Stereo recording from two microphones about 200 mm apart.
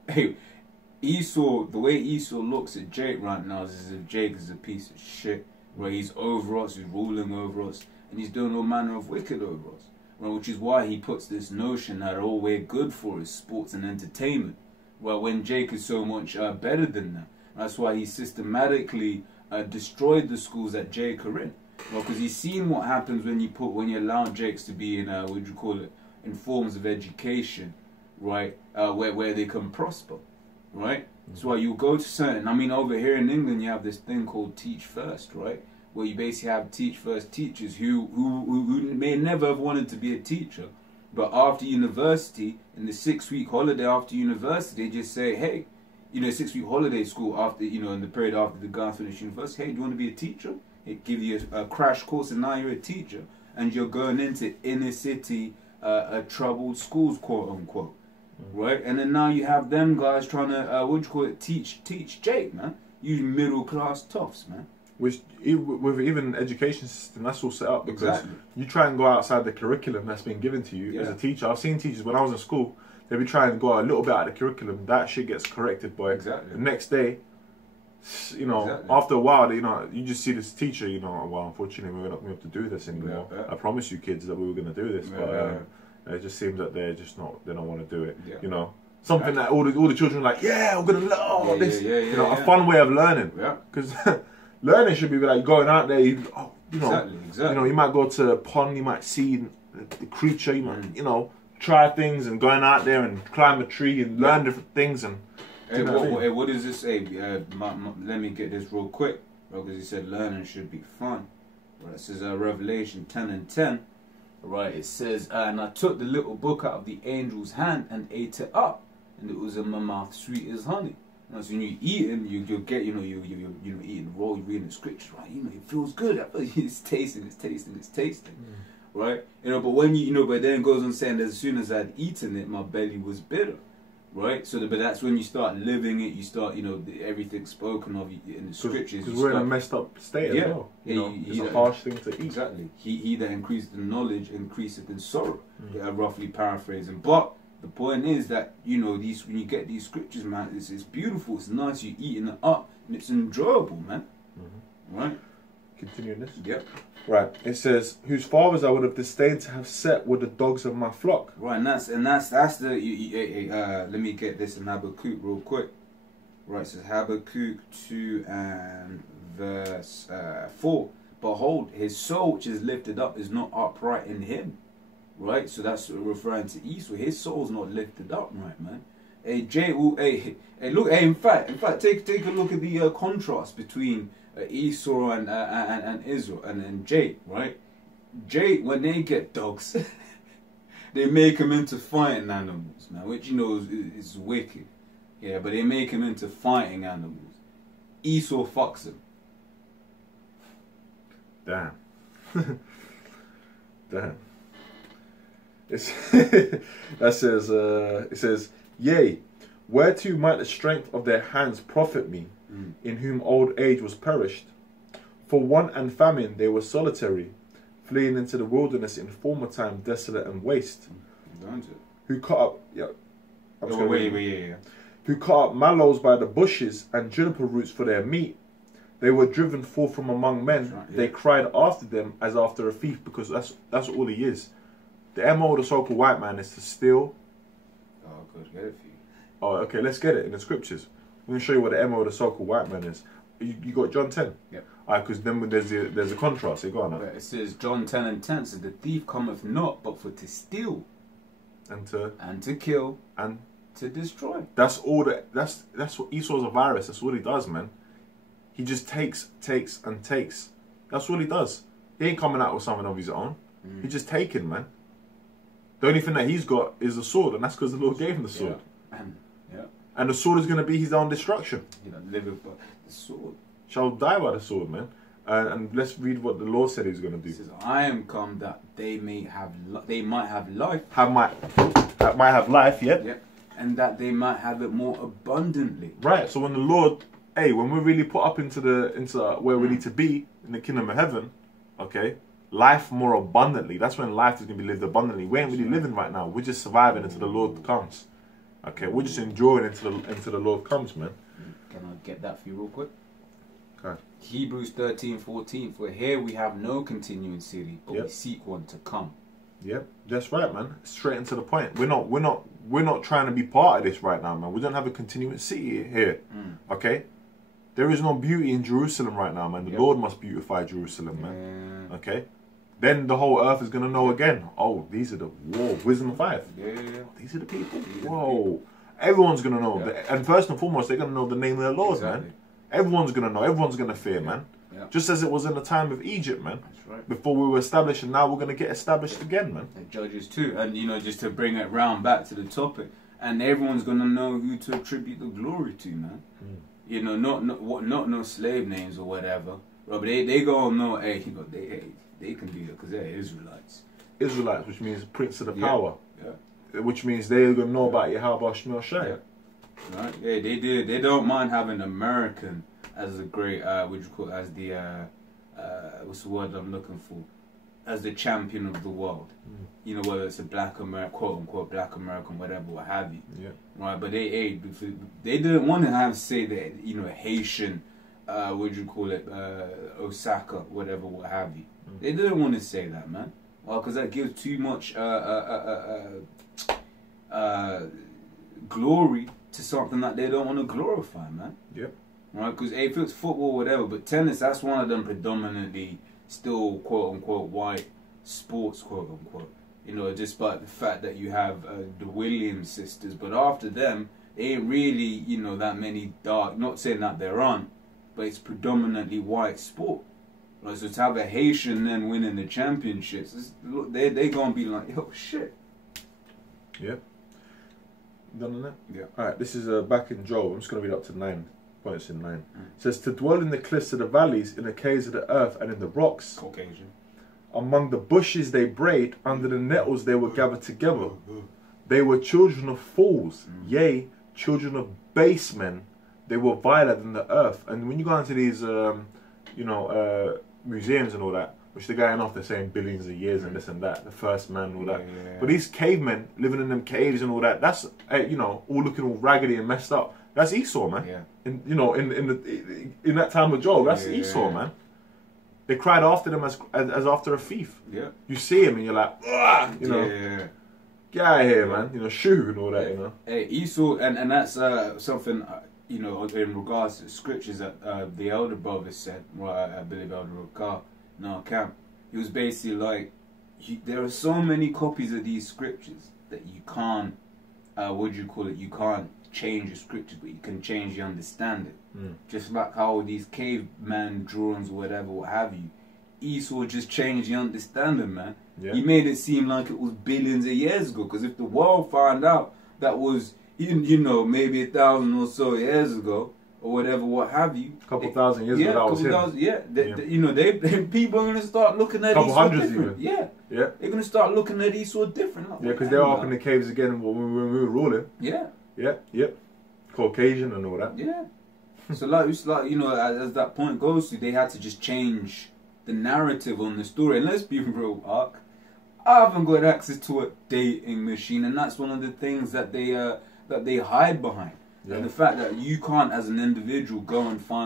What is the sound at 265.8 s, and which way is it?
Speech, 10° left (ahead or behind).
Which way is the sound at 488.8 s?
15° right (ahead or behind).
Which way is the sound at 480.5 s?
15° right (ahead or behind).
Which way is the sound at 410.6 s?
15° right (ahead or behind).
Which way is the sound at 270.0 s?
10° left (ahead or behind).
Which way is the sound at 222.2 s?
15° left (ahead or behind).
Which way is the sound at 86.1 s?
10° left (ahead or behind).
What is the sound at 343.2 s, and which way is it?
Speech, 15° right (ahead or behind).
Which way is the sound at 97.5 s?
10° left (ahead or behind).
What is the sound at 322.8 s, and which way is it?
Speech, 10° left (ahead or behind).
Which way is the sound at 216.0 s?
15° left (ahead or behind).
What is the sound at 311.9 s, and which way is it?
Speech, 10° left (ahead or behind).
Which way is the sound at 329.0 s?
10° left (ahead or behind).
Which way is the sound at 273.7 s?
10° left (ahead or behind).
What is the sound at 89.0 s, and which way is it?
A man's voice, 5° left (ahead or behind).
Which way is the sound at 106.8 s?
15° right (ahead or behind).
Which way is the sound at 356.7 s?
10° left (ahead or behind).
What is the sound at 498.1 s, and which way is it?
Speech, 5° left (ahead or behind).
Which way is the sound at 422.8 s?
10° left (ahead or behind).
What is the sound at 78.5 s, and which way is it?
Speech, 10° left (ahead or behind).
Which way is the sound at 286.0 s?
10° left (ahead or behind).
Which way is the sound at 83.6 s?
10° left (ahead or behind).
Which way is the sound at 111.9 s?
15° right (ahead or behind).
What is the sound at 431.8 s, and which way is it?
Speech, 10° left (ahead or behind).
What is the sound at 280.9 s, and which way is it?
Speech, 10° left (ahead or behind).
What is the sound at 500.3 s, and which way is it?
Speech, 15° right (ahead or behind).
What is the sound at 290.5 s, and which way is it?
Speech, 15° left (ahead or behind).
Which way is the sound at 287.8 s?
10° left (ahead or behind).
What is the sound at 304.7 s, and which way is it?
Speech, 15° right (ahead or behind).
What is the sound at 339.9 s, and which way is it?
Speech, 15° right (ahead or behind).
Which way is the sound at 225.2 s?
15° left (ahead or behind).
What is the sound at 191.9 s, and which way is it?
Speech, 20° right (ahead or behind).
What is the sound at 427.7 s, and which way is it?
Speech, 10° left (ahead or behind).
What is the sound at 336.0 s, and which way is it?
Speech, 10° left (ahead or behind).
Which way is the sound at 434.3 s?
10° left (ahead or behind).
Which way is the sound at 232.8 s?
10° left (ahead or behind).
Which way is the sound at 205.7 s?
15° left (ahead or behind).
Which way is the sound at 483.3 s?
10° right (ahead or behind).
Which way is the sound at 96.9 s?
15° right (ahead or behind).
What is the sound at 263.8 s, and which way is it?
Speech, 10° left (ahead or behind).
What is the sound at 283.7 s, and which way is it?
Speech, 15° right (ahead or behind).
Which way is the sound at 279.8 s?
15° right (ahead or behind).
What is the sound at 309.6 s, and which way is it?
Speech, 10° left (ahead or behind).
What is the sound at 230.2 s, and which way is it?
Speech, 10° left (ahead or behind).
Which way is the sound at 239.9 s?
10° left (ahead or behind).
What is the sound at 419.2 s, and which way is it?
Speech, 10° left (ahead or behind).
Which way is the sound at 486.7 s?
15° right (ahead or behind).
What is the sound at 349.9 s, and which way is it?
Speech, 15° right (ahead or behind).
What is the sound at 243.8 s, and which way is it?
Speech, 10° left (ahead or behind).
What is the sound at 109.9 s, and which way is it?
Speech, 15° right (ahead or behind).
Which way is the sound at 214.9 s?
15° left (ahead or behind).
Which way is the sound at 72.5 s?
5° left (ahead or behind).